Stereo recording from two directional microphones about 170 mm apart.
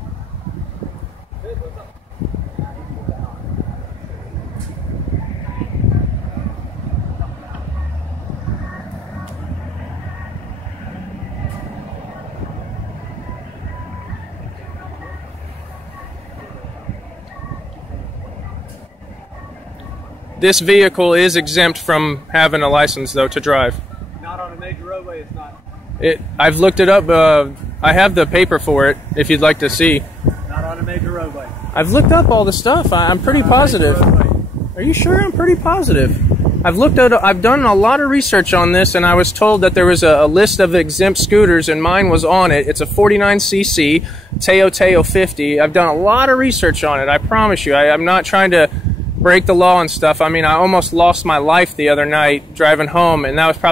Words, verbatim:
This vehicle is exempt from having a license, though, to drive. Not on a major roadway, it's not. It. I've looked it up. Uh, I have the paper for it, if you'd like to see. Not on a major roadway. I've looked up all the stuff. I'm pretty positive. Are you sure? I'm pretty positive. I've looked at. I've done a lot of research on this, and I was told that there was a, a list of exempt scooters, and mine was on it. It's a forty-nine C C Teo Teo fifty. I've done a lot of research on it. I promise you. I, I'm not trying to break the law and stuff. I mean, I almost lost my life the other night driving home, and that was probably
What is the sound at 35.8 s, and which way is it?
Speech, 10° left (ahead or behind).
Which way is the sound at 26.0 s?
5° right (ahead or behind).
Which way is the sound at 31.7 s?
15° left (ahead or behind).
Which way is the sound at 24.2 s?
Centre (ahead or behind).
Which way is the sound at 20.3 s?
Centre (ahead or behind).